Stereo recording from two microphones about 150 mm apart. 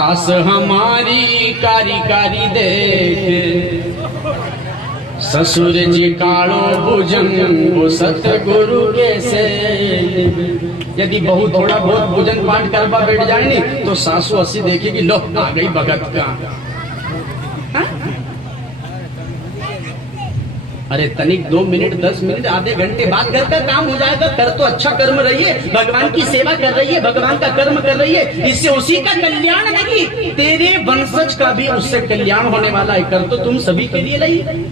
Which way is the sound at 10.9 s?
40° right (ahead or behind).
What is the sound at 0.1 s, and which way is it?
Speech, 40° right (ahead or behind).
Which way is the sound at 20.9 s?
40° right (ahead or behind).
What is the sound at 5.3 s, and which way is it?
Speech, 40° right (ahead or behind).